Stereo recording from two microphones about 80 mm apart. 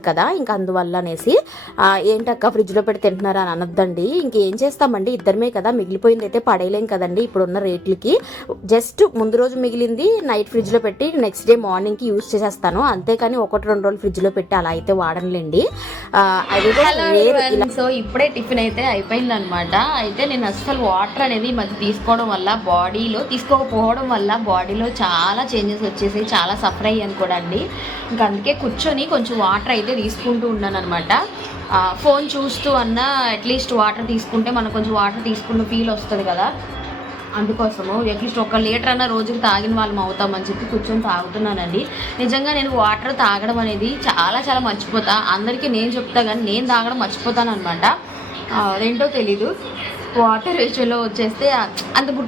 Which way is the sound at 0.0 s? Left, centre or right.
Left.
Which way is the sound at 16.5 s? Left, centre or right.
Centre.